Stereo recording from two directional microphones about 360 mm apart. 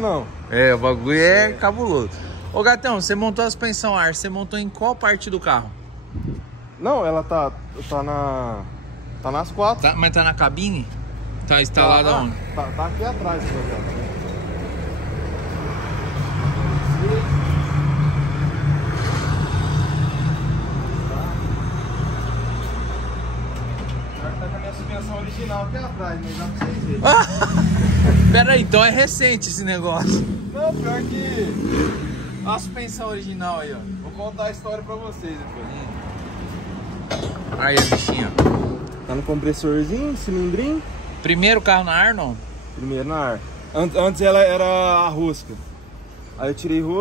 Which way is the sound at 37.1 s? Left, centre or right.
Centre.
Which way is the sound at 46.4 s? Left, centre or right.
Centre.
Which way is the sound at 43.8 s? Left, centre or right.
Centre.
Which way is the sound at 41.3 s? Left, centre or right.
Centre.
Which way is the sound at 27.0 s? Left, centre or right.
Centre.